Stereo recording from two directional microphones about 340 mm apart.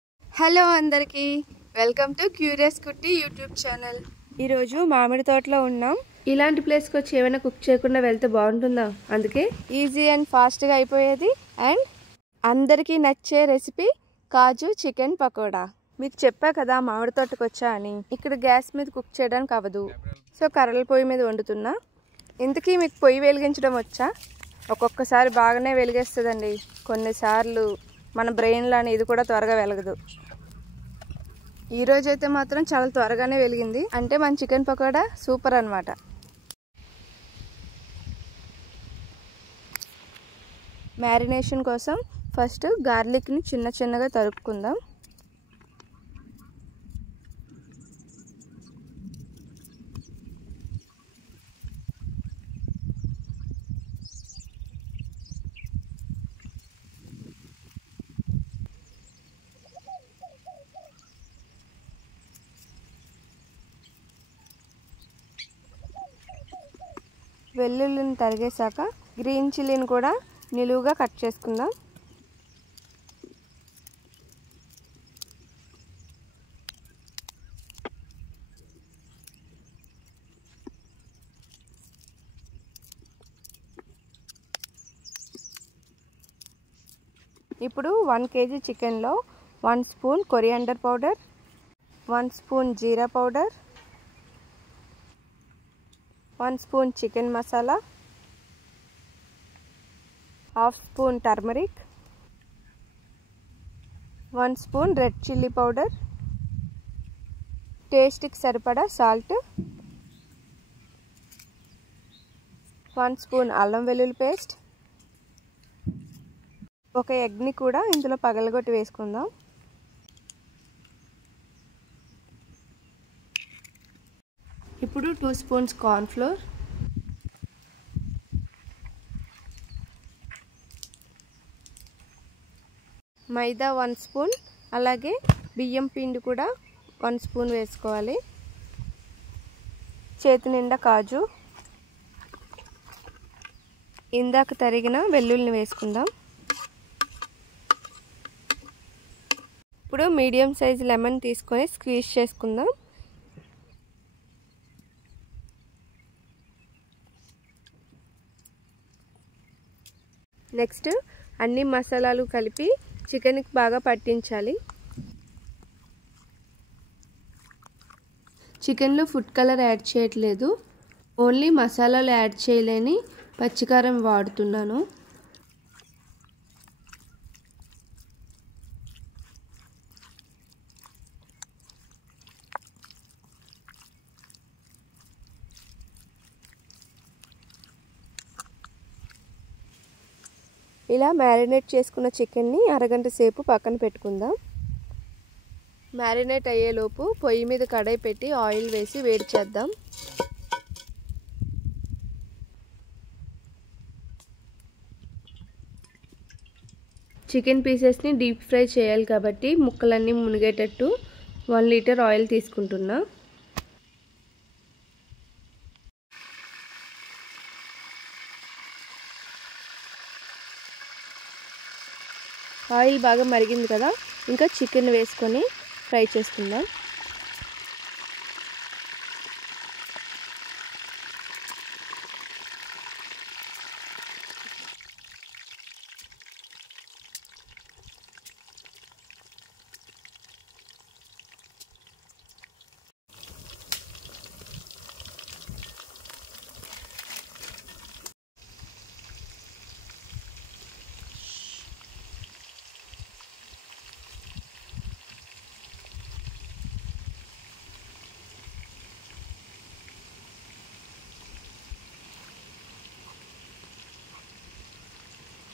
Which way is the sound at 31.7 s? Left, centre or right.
Centre.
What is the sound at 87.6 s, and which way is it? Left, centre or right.
Speech, centre.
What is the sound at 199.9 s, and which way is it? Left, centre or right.
Music, centre.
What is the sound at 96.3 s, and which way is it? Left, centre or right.
Speech, centre.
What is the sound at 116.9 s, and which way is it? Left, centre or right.
Speech, centre.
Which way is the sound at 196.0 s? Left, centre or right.
Centre.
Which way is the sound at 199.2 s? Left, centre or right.
Centre.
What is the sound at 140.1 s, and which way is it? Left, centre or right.
Speech, centre.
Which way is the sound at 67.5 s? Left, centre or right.
Centre.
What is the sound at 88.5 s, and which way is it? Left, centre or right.
Speech, centre.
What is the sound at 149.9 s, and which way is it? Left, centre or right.
Speech, centre.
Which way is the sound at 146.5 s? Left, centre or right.
Centre.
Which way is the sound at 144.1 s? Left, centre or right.
Centre.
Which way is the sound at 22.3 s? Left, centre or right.
Centre.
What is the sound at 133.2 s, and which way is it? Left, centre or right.
Speech, centre.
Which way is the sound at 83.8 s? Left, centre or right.
Centre.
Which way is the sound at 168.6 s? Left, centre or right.
Centre.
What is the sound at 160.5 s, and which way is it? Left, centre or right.
Speech, centre.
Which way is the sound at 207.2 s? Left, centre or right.
Centre.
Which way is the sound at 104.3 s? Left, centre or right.
Centre.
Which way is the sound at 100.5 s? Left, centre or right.
Centre.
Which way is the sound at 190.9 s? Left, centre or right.
Centre.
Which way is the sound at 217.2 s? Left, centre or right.
Centre.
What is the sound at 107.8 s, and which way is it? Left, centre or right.
Speech, centre.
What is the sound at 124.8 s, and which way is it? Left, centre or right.
Speech, centre.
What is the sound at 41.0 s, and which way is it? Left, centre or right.
Speech, centre.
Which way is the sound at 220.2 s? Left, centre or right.
Centre.